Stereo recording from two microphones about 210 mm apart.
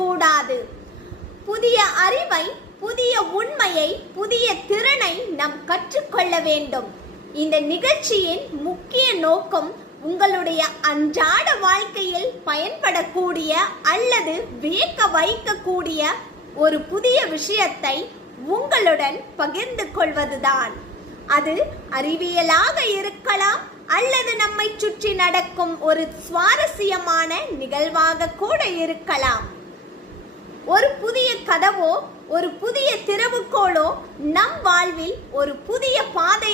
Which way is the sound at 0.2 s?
20° right (ahead or behind).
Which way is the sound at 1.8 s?
20° right (ahead or behind).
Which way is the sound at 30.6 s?
15° right (ahead or behind).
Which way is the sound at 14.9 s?
20° right (ahead or behind).